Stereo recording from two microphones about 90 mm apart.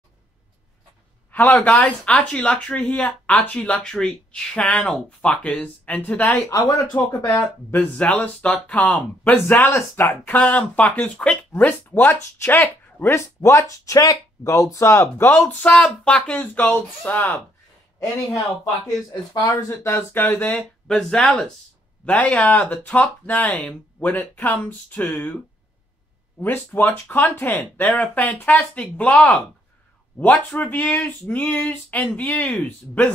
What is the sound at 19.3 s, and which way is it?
Speech, 40° left (ahead or behind).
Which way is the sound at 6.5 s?
40° left (ahead or behind).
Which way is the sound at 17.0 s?
20° left (ahead or behind).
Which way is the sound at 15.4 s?
15° left (ahead or behind).